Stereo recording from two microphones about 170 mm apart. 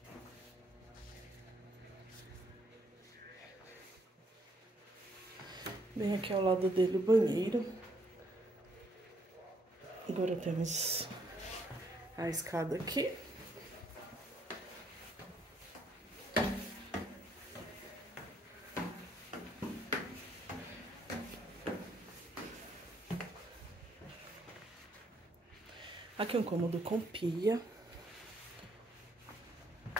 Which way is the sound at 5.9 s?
30° right (ahead or behind).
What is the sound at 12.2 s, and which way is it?
A woman's voice, 20° right (ahead or behind).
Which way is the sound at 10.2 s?
45° right (ahead or behind).